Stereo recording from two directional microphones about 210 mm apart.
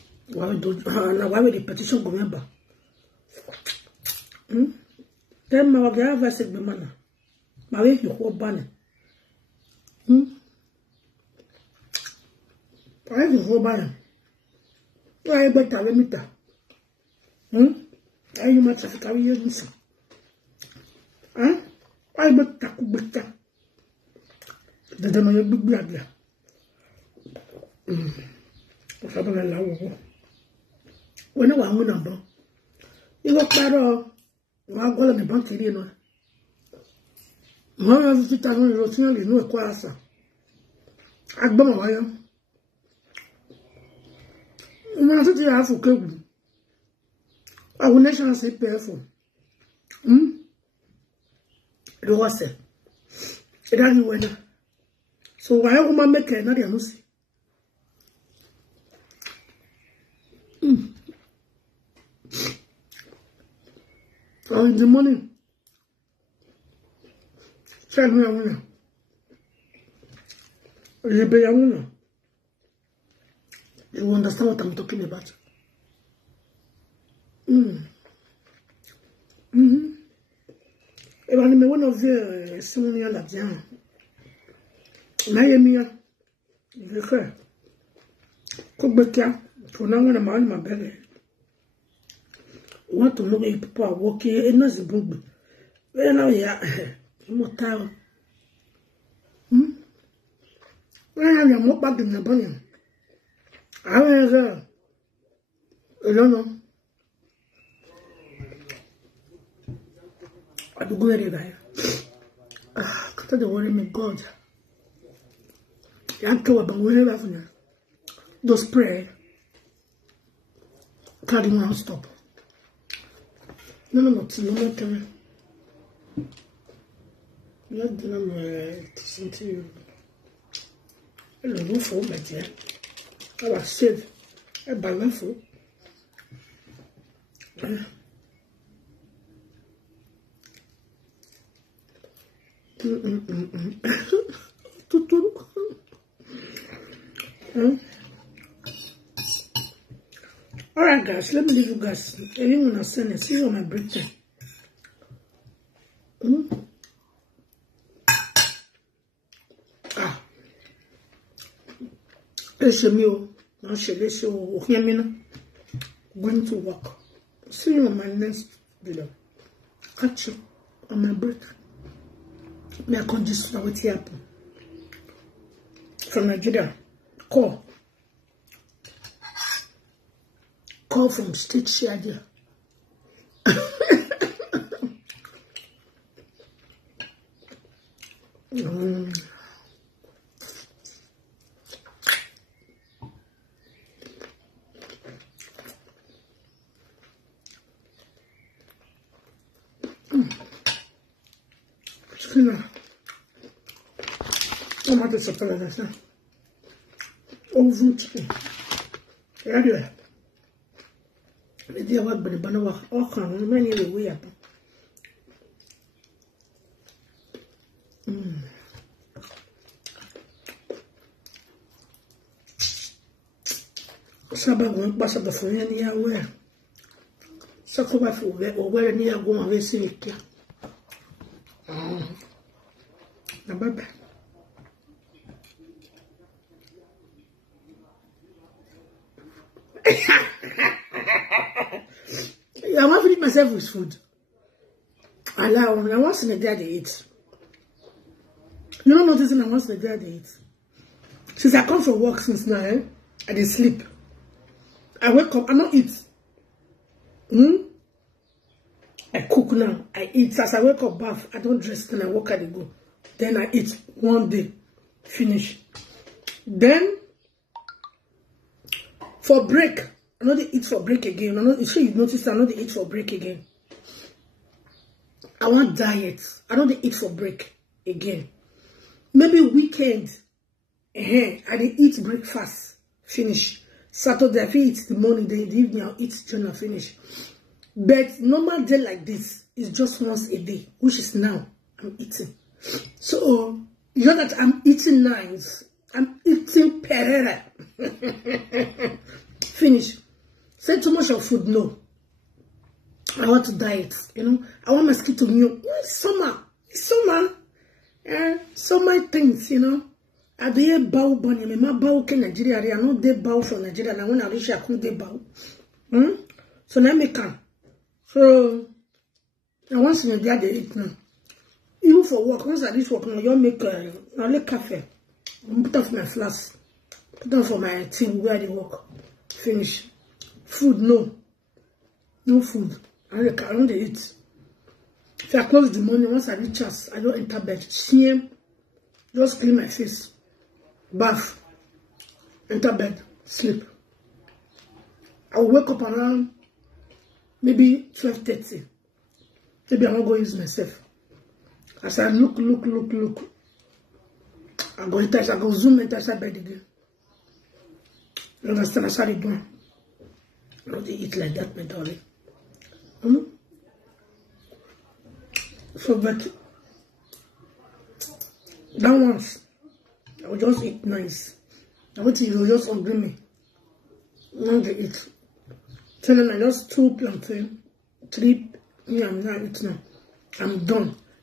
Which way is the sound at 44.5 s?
15° right (ahead or behind).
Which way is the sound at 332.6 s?
15° right (ahead or behind).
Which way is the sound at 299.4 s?
15° right (ahead or behind).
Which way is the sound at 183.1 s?
15° right (ahead or behind).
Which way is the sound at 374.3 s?
15° right (ahead or behind).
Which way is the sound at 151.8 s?
10° right (ahead or behind).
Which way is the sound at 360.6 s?
15° right (ahead or behind).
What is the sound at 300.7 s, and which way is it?
Snicker, 15° right (ahead or behind).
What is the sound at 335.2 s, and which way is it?
Speech, 15° right (ahead or behind).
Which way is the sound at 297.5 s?
15° right (ahead or behind).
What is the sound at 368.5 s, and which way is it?
Bird, 15° right (ahead or behind).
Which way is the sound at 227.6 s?
15° right (ahead or behind).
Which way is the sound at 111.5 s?
15° right (ahead or behind).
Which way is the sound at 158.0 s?
15° left (ahead or behind).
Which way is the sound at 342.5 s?
15° right (ahead or behind).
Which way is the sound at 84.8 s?
15° right (ahead or behind).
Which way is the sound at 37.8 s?
15° right (ahead or behind).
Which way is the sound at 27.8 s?
15° right (ahead or behind).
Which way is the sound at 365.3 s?
10° right (ahead or behind).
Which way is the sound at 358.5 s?
15° right (ahead or behind).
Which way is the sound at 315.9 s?
15° right (ahead or behind).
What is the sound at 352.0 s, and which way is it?
Speech, 15° right (ahead or behind).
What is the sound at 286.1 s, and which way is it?
Snicker, 15° right (ahead or behind).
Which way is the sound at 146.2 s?
10° right (ahead or behind).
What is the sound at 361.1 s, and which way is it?
Speech, 10° right (ahead or behind).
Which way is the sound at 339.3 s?
10° right (ahead or behind).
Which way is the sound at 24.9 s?
10° right (ahead or behind).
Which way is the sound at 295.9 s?
15° right (ahead or behind).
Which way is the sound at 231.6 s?
15° right (ahead or behind).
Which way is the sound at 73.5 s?
15° right (ahead or behind).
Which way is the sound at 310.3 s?
15° right (ahead or behind).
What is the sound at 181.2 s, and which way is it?
Speech, 15° right (ahead or behind).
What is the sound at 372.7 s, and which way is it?
Speech, 15° right (ahead or behind).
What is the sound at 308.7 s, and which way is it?
Snicker, 10° right (ahead or behind).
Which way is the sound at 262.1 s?
10° right (ahead or behind).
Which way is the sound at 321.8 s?
15° right (ahead or behind).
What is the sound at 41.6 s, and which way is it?
Speech, 15° right (ahead or behind).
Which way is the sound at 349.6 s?
15° right (ahead or behind).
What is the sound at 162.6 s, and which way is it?
Speech, 15° right (ahead or behind).